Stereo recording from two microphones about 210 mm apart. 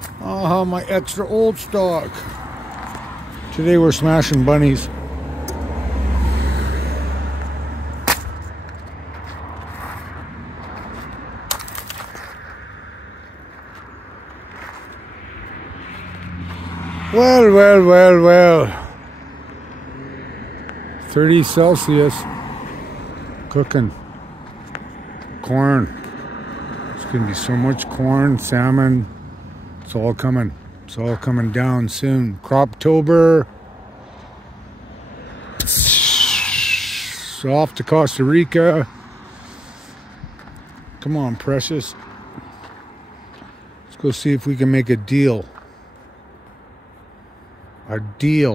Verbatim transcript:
Uh-huh, my extra old stock. Today we're smashing bunnies. Well, well, well, well. thirty Celsius. Cooking. Corn. It's going to be so much corn, salmon. It's all coming. It's all coming down soon. Croptober. Off to Costa Rica. Come on, precious. Let's go see if we can make a deal. A deal.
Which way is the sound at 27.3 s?
5° right (ahead or behind).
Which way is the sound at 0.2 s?
Centre (ahead or behind).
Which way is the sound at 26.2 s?
55° left (ahead or behind).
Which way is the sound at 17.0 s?
Centre (ahead or behind).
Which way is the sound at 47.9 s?
Centre (ahead or behind).